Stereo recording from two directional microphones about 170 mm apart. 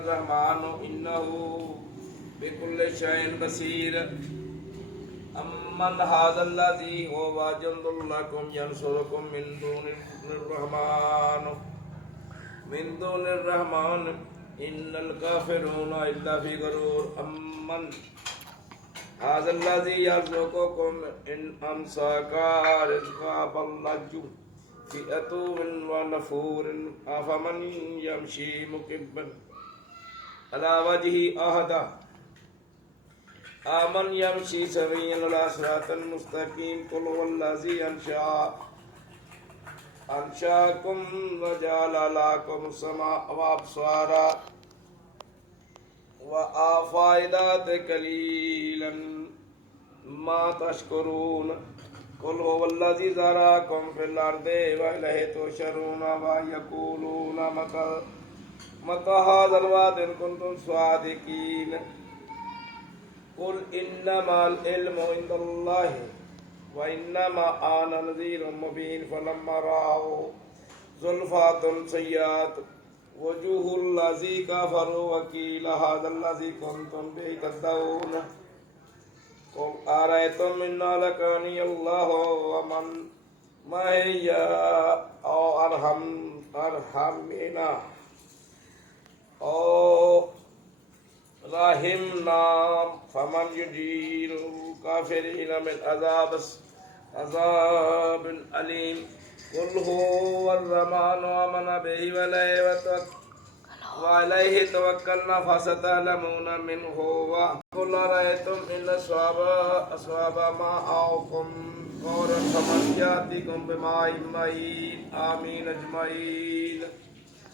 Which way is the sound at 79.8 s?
20° left (ahead or behind).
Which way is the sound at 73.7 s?
25° left (ahead or behind).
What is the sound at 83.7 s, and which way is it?
A man's voice, 20° left (ahead or behind).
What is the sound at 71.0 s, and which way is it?
A man's voice, 15° left (ahead or behind).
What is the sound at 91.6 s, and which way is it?
A man's voice, 15° left (ahead or behind).